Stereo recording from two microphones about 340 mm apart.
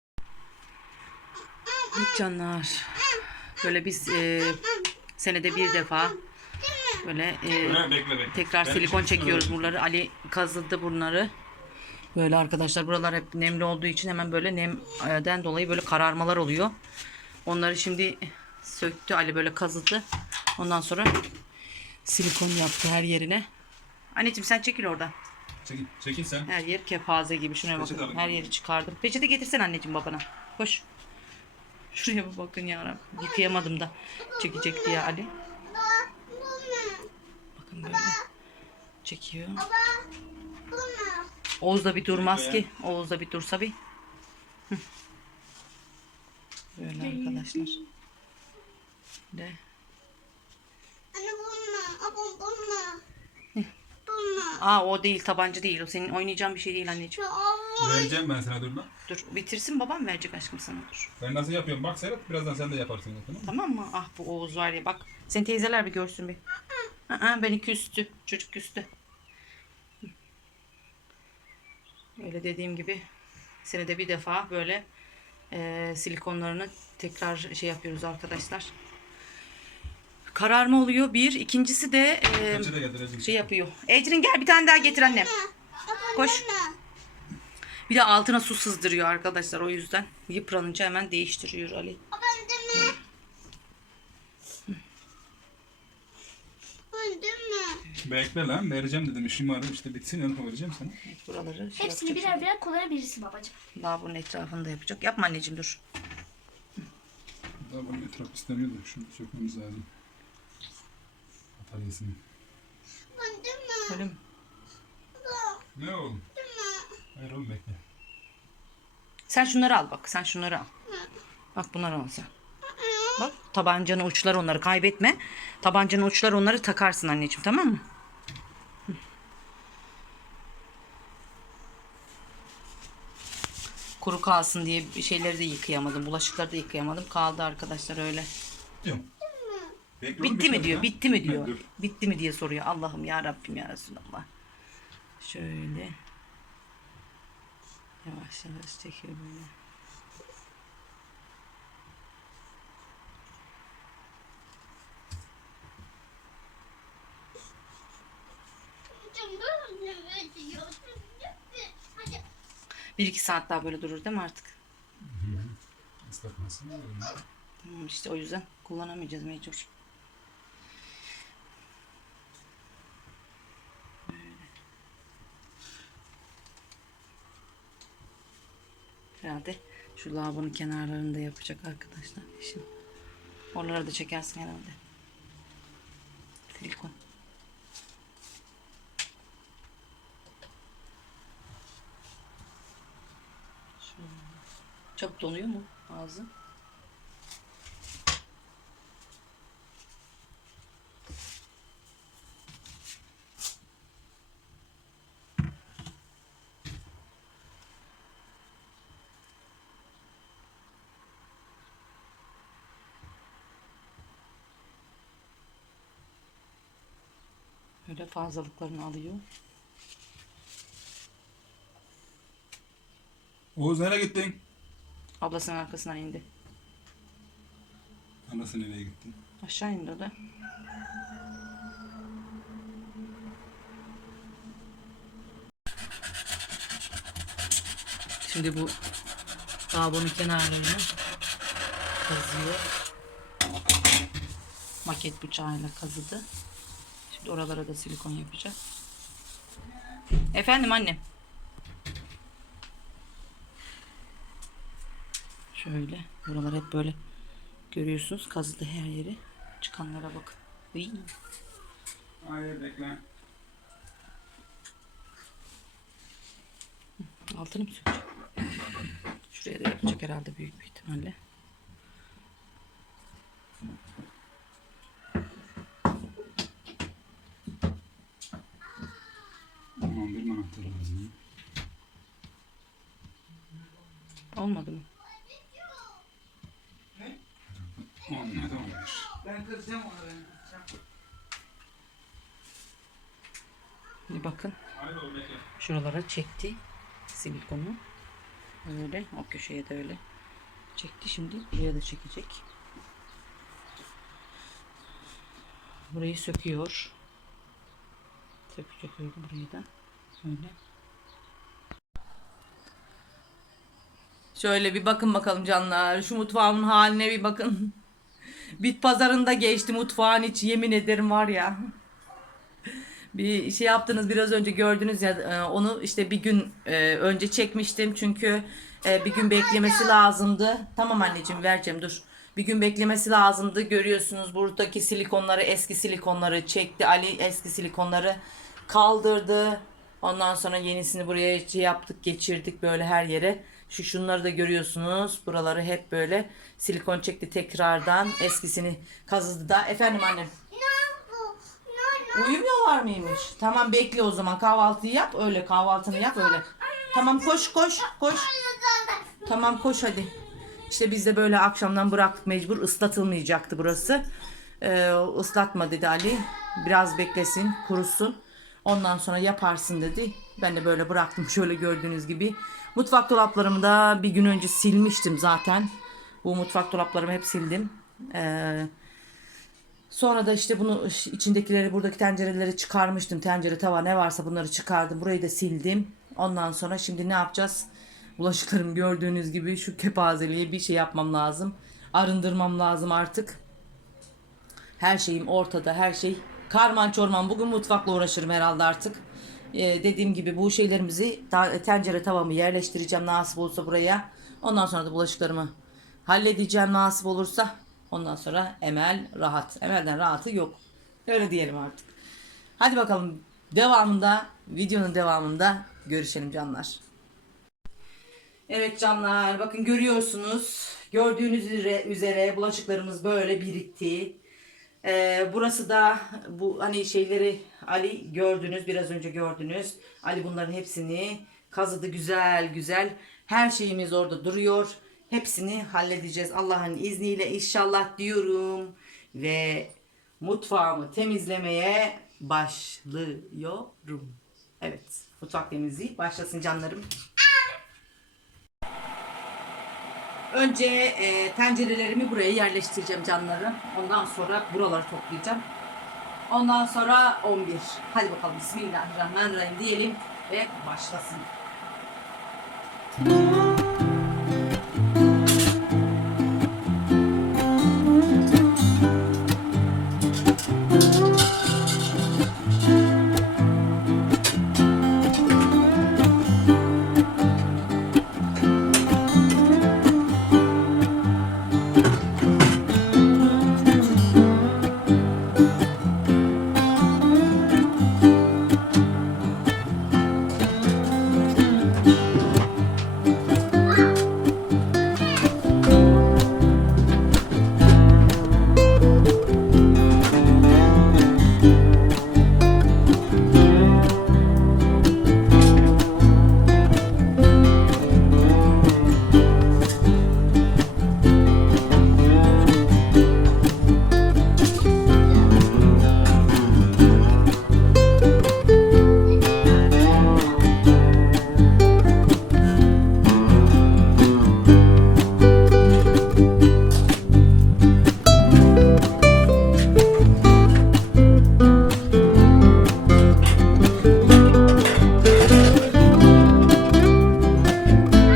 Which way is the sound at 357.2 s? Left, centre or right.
Centre.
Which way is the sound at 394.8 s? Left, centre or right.
Centre.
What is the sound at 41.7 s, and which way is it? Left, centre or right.
Speech, centre.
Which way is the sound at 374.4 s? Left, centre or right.
Centre.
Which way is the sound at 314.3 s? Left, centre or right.
Centre.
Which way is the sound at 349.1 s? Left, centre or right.
Centre.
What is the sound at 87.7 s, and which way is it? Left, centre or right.
Speech, centre.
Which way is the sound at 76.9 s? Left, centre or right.
Centre.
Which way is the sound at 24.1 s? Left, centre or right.
Centre.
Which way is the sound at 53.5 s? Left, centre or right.
Centre.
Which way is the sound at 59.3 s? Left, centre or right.
Centre.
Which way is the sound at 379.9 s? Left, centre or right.
Centre.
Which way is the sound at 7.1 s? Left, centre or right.
Centre.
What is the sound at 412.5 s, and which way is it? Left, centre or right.
Speech, centre.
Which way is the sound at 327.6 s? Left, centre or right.
Centre.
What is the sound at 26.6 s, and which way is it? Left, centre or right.
Speech, centre.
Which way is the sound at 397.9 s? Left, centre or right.
Centre.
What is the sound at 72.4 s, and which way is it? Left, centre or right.
Speech, centre.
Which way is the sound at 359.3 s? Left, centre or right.
Centre.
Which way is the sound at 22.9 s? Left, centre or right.
Centre.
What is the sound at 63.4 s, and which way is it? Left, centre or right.
Speech, centre.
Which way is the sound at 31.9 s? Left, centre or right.
Centre.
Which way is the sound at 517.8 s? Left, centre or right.
Centre.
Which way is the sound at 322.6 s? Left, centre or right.
Centre.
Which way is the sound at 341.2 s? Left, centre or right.
Centre.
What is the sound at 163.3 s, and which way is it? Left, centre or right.
Speech, centre.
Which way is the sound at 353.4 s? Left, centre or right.
Centre.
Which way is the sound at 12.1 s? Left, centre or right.
Right.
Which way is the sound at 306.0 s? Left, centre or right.
Centre.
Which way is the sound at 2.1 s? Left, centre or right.
Centre.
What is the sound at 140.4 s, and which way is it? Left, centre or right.
Speech, centre.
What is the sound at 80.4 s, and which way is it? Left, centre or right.
Speech, centre.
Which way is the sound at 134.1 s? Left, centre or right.
Centre.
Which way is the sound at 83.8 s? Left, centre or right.
Centre.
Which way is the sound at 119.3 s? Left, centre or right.
Centre.